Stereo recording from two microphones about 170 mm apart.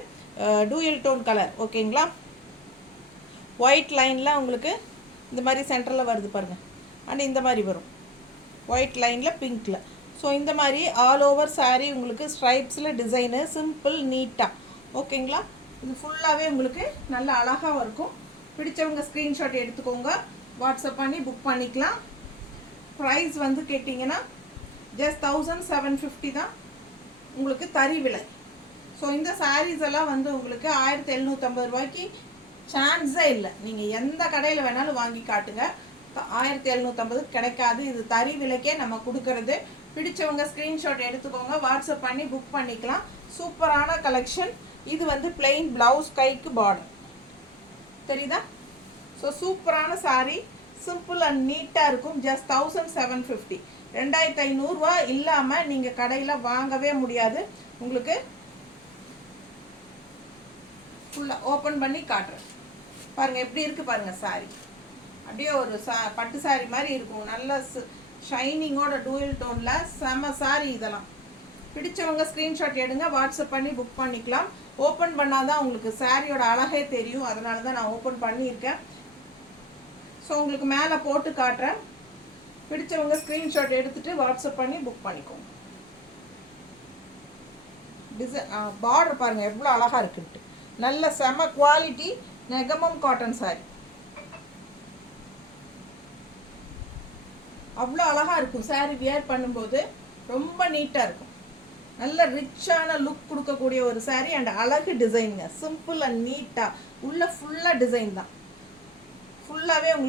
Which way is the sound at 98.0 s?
20° left (ahead or behind).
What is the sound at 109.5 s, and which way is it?
A woman's voice, 20° left (ahead or behind).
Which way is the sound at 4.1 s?
30° left (ahead or behind).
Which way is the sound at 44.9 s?
30° left (ahead or behind).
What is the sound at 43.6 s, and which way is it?
A woman's voice, 15° left (ahead or behind).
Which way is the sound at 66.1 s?
15° left (ahead or behind).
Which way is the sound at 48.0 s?
25° left (ahead or behind).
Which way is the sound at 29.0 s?
20° left (ahead or behind).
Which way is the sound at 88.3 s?
25° left (ahead or behind).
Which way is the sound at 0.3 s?
35° left (ahead or behind).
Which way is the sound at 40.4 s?
20° left (ahead or behind).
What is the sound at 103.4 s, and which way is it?
A woman's voice, 20° left (ahead or behind).